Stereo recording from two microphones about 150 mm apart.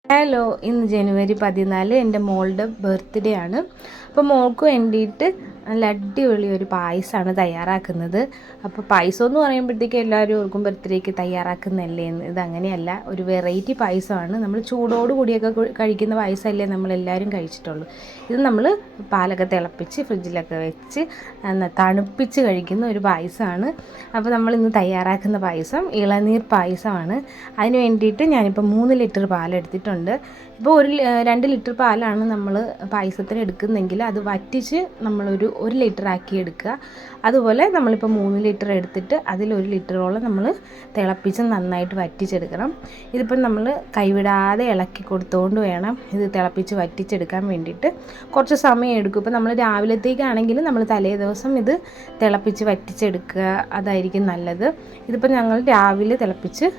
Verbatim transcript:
Hello, ഇന്ന് ജനുവരി പതിനാല് എൻ്റെ മോളുടെ ബർത്ത്ഡേ ആണ്. അപ്പോൾ മോൾക്ക് വേണ്ടിയിട്ട് നല്ല അടിപൊളി ഒരു പായസമാണ് തയ്യാറാക്കുന്നത്. അപ്പോൾ പായസം എന്ന് പറയുമ്പോഴത്തേക്ക് എല്ലാവരും ഓർക്കും ബർത്ത്ഡേക്ക് തയ്യാറാക്കുന്നല്ലേ എന്ന്. ഇതങ്ങനെയല്ല, ഒരു വെറൈറ്റി പായസമാണ്. നമ്മൾ ചൂടോട് കൂടിയൊക്കെ കഴിക്കുന്ന പായസമല്ലേ നമ്മളെല്ലാവരും കഴിച്ചിട്ടുള്ളൂ. ഇത് നമ്മൾ പാലൊക്കെ തിളപ്പിച്ച് ഫ്രിഡ്ജിലൊക്കെ വെച്ച് തണുപ്പിച്ച് കഴിക്കുന്ന ഒരു പായസമാണ്. അപ്പോൾ നമ്മളിന്ന് തയ്യാറാക്കുന്ന പായസം ഇളനീർ പായസമാണ്. അതിന് വേണ്ടിയിട്ട് ഞാനിപ്പോൾ മൂന്ന് ലിറ്റർ പാലെടുത്തിട്ടുണ്ട്. ഇപ്പോൾ ഒരു രണ്ട് ലിറ്റർ പാലാണ് നമ്മൾ പായസത്തിന് എടുക്കുന്നെങ്കിൽ അത് വറ്റിച്ച് നമ്മളൊരു ഒരു ലിറ്റർ ആക്കി എടുക്കുക. അതുപോലെ നമ്മളിപ്പോൾ മൂന്ന് ലിറ്റർ എടുത്തിട്ട് അതിലൊരു ലിറ്ററോളം നമ്മൾ തിളപ്പിച്ച് നന്നായിട്ട് വറ്റിച്ചെടുക്കണം. ഇതിപ്പം നമ്മൾ കൈവിടാതെ ഇളക്കി കൊടുത്തുകൊണ്ട് വേണം ഇത് തിളപ്പിച്ച് വറ്റിച്ചെടുക്കാൻ വേണ്ടിയിട്ട്. കുറച്ച് സമയം എടുക്കും. ഇപ്പോൾ നമ്മൾ രാവിലത്തേക്കാണെങ്കിൽ നമ്മൾ തലേ ദിവസം ഇത് തിളപ്പിച്ച് വറ്റിച്ചെടുക്കുക, അതായിരിക്കും നല്ലത്. ഇതിപ്പോൾ ഞങ്ങൾ രാവിലെ തിളപ്പിച്ച്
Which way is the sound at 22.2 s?
25° left (ahead or behind).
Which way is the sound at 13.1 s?
5° left (ahead or behind).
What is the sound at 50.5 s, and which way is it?
A woman's voice, 20° left (ahead or behind).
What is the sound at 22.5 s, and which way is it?
A woman's voice, 10° left (ahead or behind).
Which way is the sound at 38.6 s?
5° left (ahead or behind).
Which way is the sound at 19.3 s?
5° left (ahead or behind).